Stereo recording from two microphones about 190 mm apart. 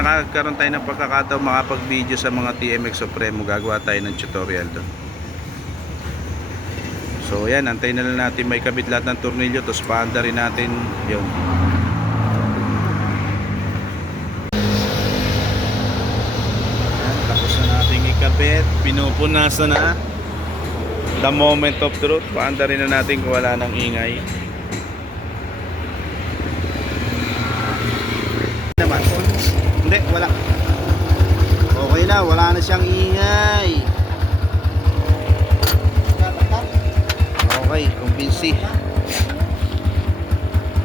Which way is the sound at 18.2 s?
15° right (ahead or behind).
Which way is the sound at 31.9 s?
20° right (ahead or behind).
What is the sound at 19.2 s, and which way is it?
Speech, 40° right (ahead or behind).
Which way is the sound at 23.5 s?
25° right (ahead or behind).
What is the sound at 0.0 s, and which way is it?
Speech, 20° right (ahead or behind).